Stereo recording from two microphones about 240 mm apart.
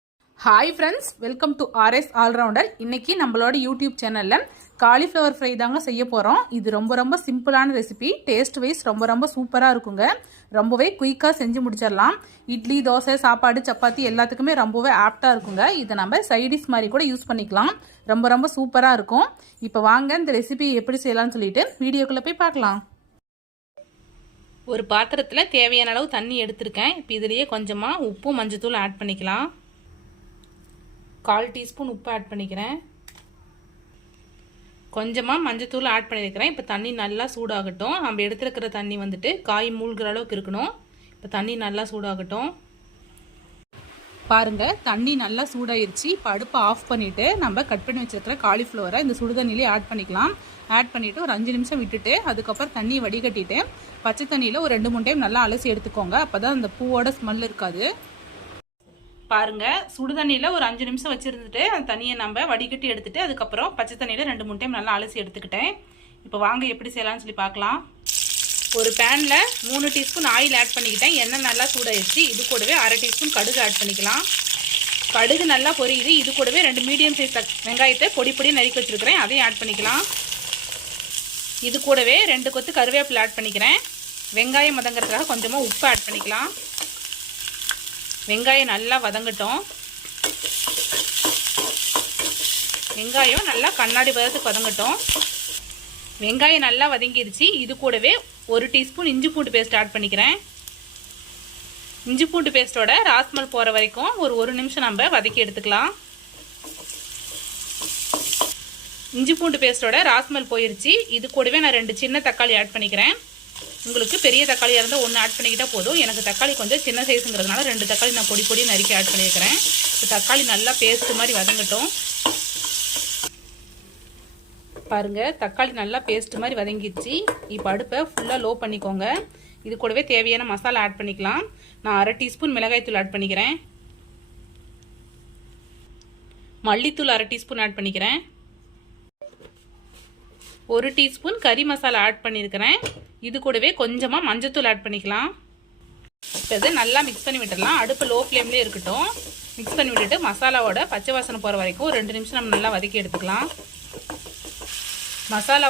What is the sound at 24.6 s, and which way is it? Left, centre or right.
A woman's voice, centre.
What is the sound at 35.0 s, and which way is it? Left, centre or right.
A woman's voice, centre.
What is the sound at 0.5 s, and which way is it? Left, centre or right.
A woman's voice, centre.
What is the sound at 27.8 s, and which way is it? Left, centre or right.
A woman's voice, centre.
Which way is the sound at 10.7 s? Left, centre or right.
Centre.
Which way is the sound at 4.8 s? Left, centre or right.
Centre.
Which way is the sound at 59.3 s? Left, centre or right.
Centre.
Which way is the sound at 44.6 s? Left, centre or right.
Centre.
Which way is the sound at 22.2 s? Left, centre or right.
Centre.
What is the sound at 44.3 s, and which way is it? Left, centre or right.
A woman's voice, centre.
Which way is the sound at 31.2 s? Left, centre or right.
Centre.